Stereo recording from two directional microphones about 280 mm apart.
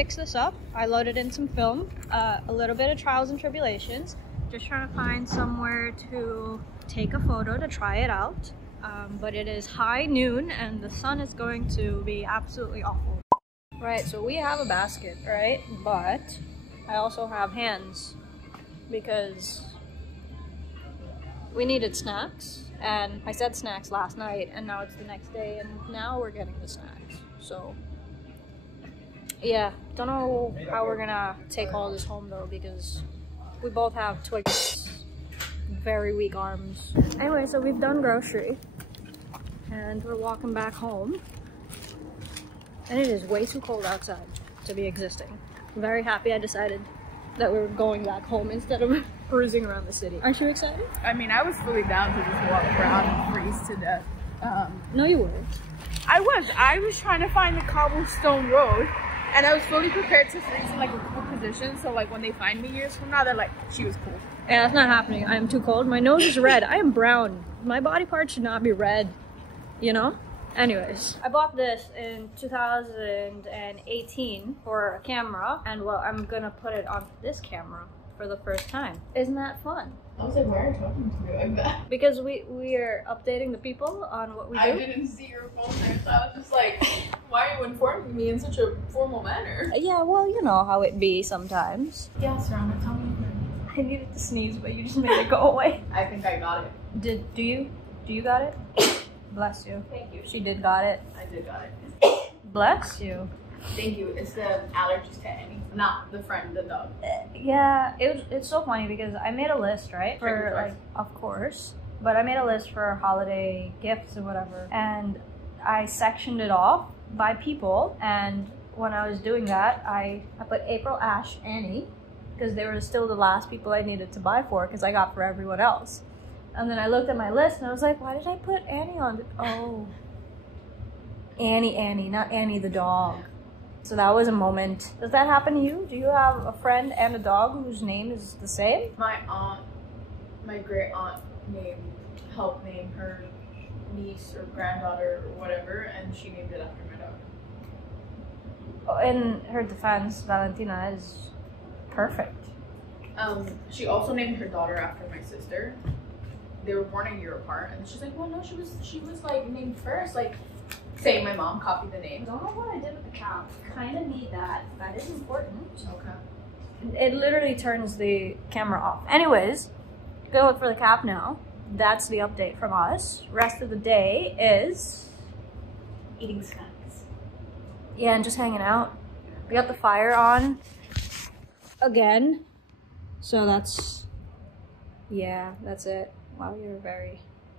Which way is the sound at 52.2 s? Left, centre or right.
Left.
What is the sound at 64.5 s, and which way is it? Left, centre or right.
Speech, centre.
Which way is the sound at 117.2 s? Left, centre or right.
Centre.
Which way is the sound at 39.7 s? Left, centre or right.
Centre.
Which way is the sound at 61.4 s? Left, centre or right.
Centre.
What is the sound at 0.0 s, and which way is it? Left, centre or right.
Speech, centre.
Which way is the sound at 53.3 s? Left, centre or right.
Centre.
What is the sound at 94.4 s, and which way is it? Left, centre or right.
A woman's voice, centre.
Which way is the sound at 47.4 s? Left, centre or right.
Centre.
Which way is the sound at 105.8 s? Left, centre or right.
Centre.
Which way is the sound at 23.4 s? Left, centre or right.
Centre.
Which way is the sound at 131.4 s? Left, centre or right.
Centre.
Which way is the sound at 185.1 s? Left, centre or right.
Centre.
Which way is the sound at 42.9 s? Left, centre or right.
Centre.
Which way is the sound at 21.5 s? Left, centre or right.
Centre.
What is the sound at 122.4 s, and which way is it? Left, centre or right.
A woman's voice, centre.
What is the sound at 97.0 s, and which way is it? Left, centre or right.
A woman's voice, centre.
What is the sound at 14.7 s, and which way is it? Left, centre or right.
Speech, centre.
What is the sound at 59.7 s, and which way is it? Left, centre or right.
Speech, left.